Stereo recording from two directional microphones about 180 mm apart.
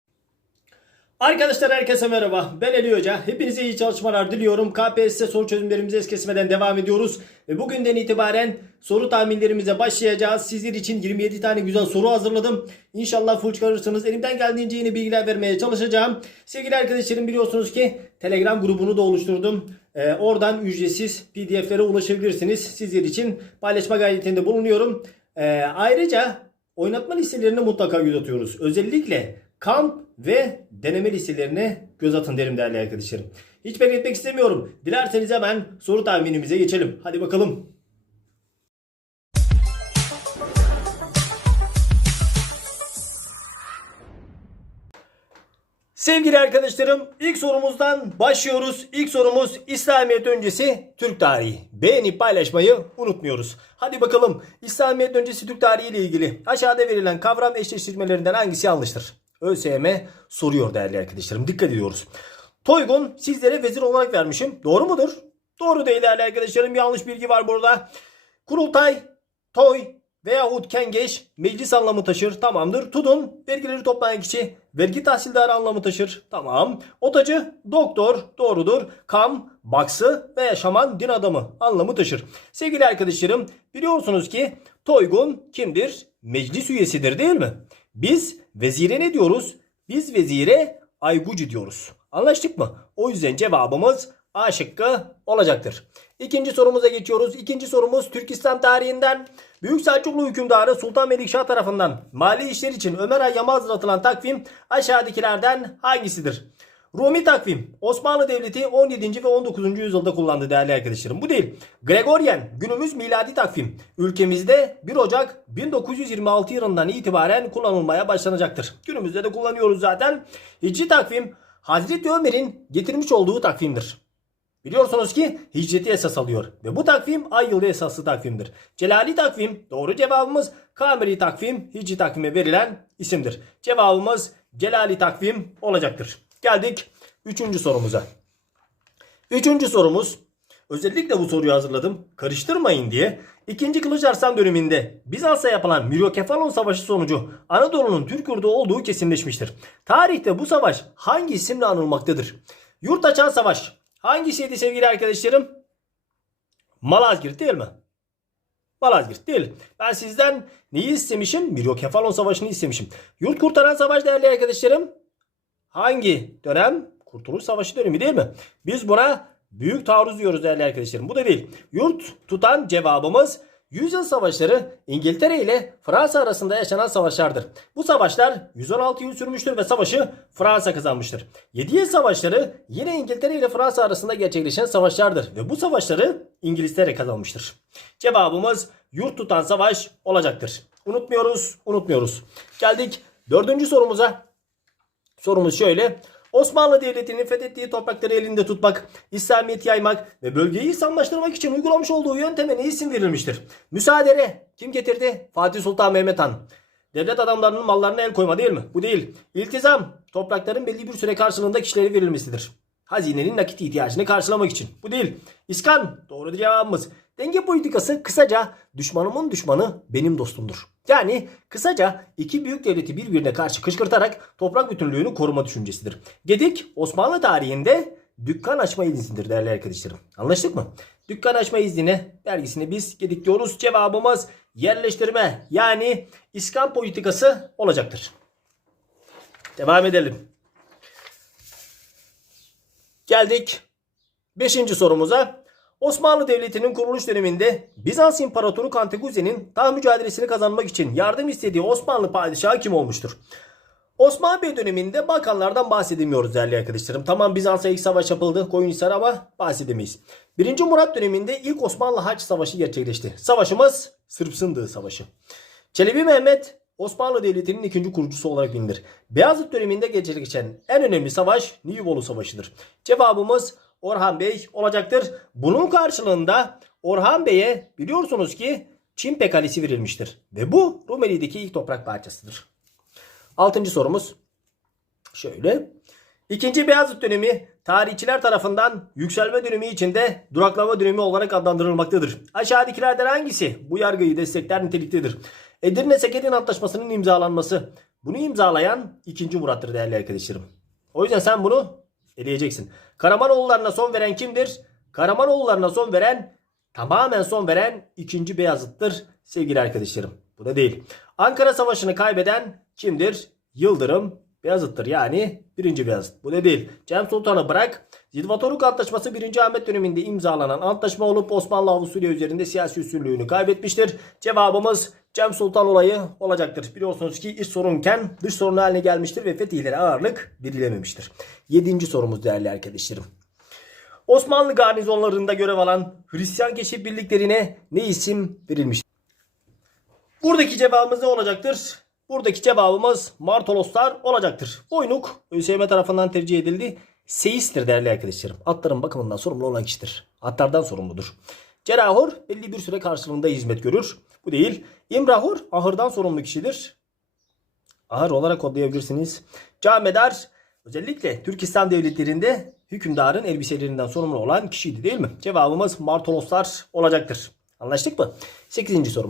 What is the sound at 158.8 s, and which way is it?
Speech, 35° left (ahead or behind).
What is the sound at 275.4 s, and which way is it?
A man's voice, 35° left (ahead or behind).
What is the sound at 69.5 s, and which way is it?
Speech, 20° left (ahead or behind).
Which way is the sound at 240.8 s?
Centre (ahead or behind).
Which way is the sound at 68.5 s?
20° left (ahead or behind).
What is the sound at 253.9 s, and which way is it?
Speech, 20° left (ahead or behind).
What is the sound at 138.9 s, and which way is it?
Speech, 20° left (ahead or behind).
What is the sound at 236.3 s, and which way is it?
Speech, centre (ahead or behind).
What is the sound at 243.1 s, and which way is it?
Speech, 20° left (ahead or behind).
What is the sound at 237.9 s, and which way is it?
Speech, 30° left (ahead or behind).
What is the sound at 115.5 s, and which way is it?
Speech, 25° left (ahead or behind).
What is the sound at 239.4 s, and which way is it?
Speech, 5° left (ahead or behind).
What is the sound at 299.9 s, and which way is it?
Speech, 25° left (ahead or behind).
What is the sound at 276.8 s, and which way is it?
Speech, 40° left (ahead or behind).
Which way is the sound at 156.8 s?
40° left (ahead or behind).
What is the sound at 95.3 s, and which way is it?
Speech, 20° left (ahead or behind).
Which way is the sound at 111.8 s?
25° left (ahead or behind).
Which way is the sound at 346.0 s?
35° left (ahead or behind).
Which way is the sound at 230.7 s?
30° left (ahead or behind).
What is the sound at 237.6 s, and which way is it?
Speech, 15° left (ahead or behind).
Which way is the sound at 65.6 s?
35° left (ahead or behind).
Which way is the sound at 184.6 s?
25° left (ahead or behind).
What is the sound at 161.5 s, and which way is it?
A man's voice, 35° left (ahead or behind).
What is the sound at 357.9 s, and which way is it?
Speech, 20° left (ahead or behind).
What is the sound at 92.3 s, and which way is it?
Speech, 35° left (ahead or behind).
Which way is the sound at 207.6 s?
30° left (ahead or behind).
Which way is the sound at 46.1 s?
15° left (ahead or behind).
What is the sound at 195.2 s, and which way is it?
Speech, 25° left (ahead or behind).